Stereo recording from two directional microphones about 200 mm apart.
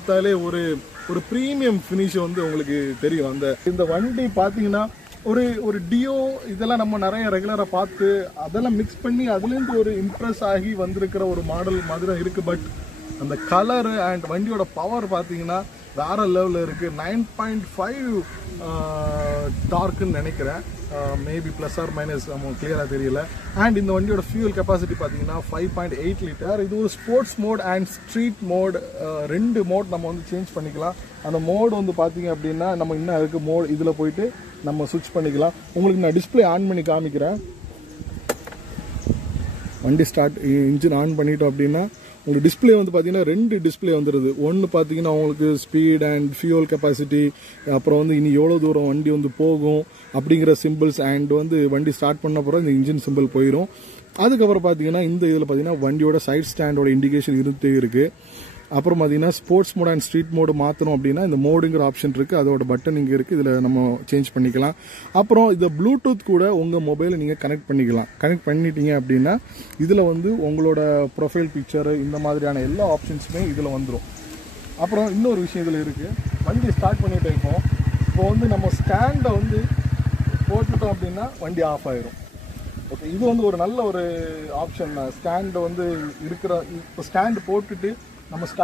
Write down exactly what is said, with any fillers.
பார்த்தாலே ஒரு ஒரு பிரீமியம் ஃபினிஷ் வந்து உங்களுக்கு தெரியும். அந்த இந்த வண்டி பார்த்தீங்கன்னா ஒரு ஒரு டியோ இதெல்லாம் நம்ம நிறைய ரெகுலராக பார்த்து அதெல்லாம் மிக்ஸ் பண்ணி அதுலேருந்து ஒரு இம்ப்ரெஸ் ஆகி வந்திருக்கிற ஒரு மாடல் மாதிரி தான் இருக்குது. பட் அந்த கலரு அண்ட் வண்டியோட பவர் பார்த்தீங்கன்னா வேற லெவலில் இருக்குது. நைன் பாயிண்ட் ஃபைவ் டார்க்குன்னு நினைக்கிறேன், மேபி ப்ளஸ் ஆர் மைனஸ் நம்ம கிளியராக தெரியல. அண்ட் இந்த வண்டியோட ஃபியூல் கெப்பாசிட்டி பார்த்தீங்கன்னா ஃபைவ் பாயிண்ட் எயிட் லிட்டர். இது ஒரு sports mode and street mode, ரெண்டு மோட் நம்ம வந்து சேஞ்ச் பண்ணிக்கலாம். அந்த மோடு வந்து பார்த்தீங்க அப்படின்னா நம்ம இன்னும் இருக்குது மோட், இதில் போயிட்டு நம்ம சுவிட்ச் பண்ணிக்கலாம். உங்களுக்கு நான் டிஸ்பிளே ஆன் பண்ணி காமிக்கிறேன். வண்டி ஸ்டார்ட் இன்ஜின் ஆன் பண்ணிட்டோம் அப்படின்னா உங்களுக்கு டிஸ்பிளே வந்து பார்த்தீங்கன்னா ரெண்டு டிஸ்பிளே வந்துடுது. ஒன்று பார்த்தீங்கன்னா உங்களுக்கு ஸ்பீட் அண்ட் ஃபியூல் கெப்பாசிட்டி, அப்புறம் வந்து இனி எவ்வளோ தூரம் வண்டி வந்து போகும் அப்படிங்கிற சிம்பிள்ஸ், அண்ட் வந்து வண்டி ஸ்டார்ட் பண்ண அப்புறம் இந்த இன்ஜின் சிம்பிள் போயிடும். அதுக்கப்புறம் பார்த்தீங்கன்னா இந்த இதில் பார்த்தீங்கன்னா வண்டியோட சைட் ஸ்டாண்டோட இண்டிகேஷன் இருந்தே இருக்குது. அப்புறம் பார்த்தீங்கன்னா sports mode and street mode மாற்றணும் அப்படின்னா இந்த மோடுங்கிற ஆப்ஷன் இருக்குது, அதோட பட்டன் இங்கே இருக்குது, இதில் நம்ம சேஞ்ச் பண்ணிக்கலாம். அப்புறம் இதை ப்ளூடூத் கூட உங்கள் மொபைலை நீங்கள் கனெக்ட் பண்ணிக்கலாம். கனெக்ட் பண்ணிட்டீங்க அப்படின்னா இதில் வந்து உங்களோட ப்ரொஃபைல் பிக்சரு இந்த மாதிரியான எல்லா ஆப்ஷன்ஸுமே இதில் வந்துடும். அப்புறம் இன்னொரு விஷயம் இதில் இருக்குது, வண்டி ஸ்டார்ட் பண்ணிட்டு இருக்கோம். இப்போ வந்து நம்ம ஸ்டாண்டை வந்து போட்டுட்டோம் அப்படின்னா வண்டி ஆஃப் ஆயிரும். ஓகே, இது வந்து ஒரு நல்ல ஒரு ஆப்ஷன் தான். ஸ்டாண்டை வந்து இருக்கிற இப்போ ஸ்டாண்டு போட்டுட்டு நம்ம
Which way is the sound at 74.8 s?
5° right (ahead or behind).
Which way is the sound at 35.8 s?
35° right (ahead or behind).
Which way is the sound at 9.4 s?
15° left (ahead or behind).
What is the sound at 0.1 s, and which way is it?
A man's voice, centre (ahead or behind).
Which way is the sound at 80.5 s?
Centre (ahead or behind).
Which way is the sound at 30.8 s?
5° right (ahead or behind).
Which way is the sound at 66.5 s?
40° right (ahead or behind).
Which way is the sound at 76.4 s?
Centre (ahead or behind).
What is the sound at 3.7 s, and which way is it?
A man's voice, 10° right (ahead or behind).